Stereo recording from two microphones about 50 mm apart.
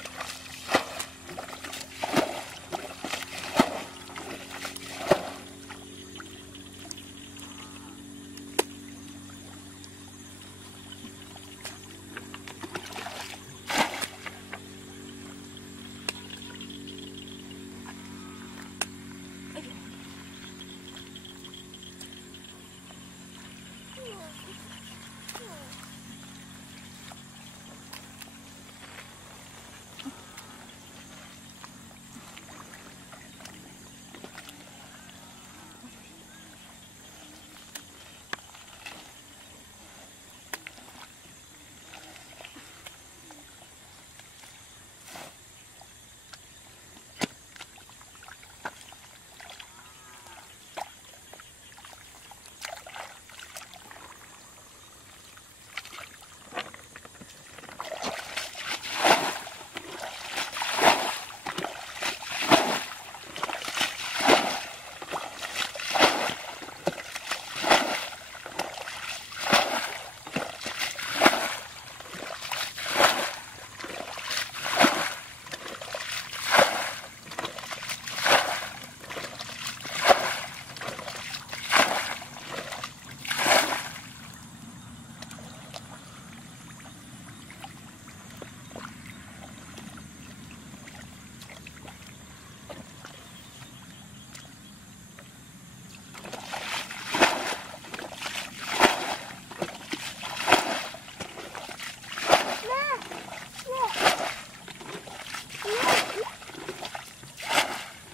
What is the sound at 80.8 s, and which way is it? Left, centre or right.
Trickle, centre.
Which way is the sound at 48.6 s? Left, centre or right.
Centre.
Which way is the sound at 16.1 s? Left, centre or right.
Right.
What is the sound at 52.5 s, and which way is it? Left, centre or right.
Rowboat, centre.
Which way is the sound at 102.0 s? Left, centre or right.
Left.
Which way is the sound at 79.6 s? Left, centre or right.
Left.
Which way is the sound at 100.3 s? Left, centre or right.
Left.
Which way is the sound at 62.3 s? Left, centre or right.
Left.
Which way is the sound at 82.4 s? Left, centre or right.
Centre.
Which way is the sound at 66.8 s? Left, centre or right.
Centre.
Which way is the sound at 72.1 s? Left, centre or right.
Centre.